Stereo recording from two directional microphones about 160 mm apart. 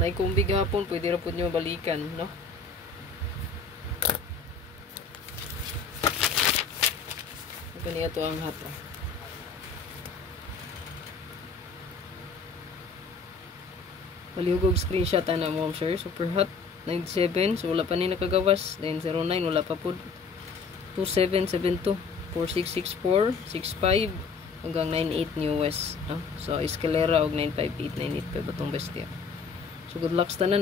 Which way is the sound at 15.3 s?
35° right (ahead or behind).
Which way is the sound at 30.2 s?
40° right (ahead or behind).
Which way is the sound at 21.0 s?
40° right (ahead or behind).